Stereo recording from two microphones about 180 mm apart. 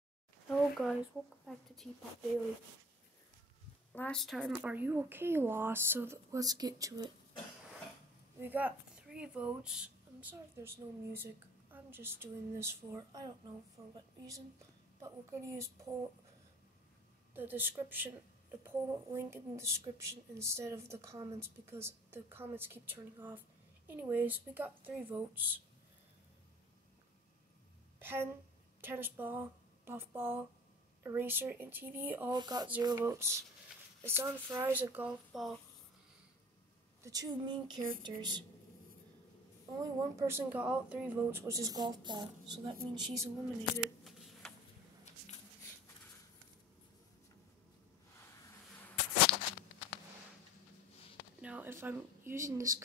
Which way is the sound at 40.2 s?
15° right (ahead or behind).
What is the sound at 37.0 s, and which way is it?
Speech, 20° right (ahead or behind).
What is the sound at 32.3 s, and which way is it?
Speech, 20° right (ahead or behind).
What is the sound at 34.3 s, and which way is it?
Speech, 15° right (ahead or behind).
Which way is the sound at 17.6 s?
10° right (ahead or behind).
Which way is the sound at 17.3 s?
10° right (ahead or behind).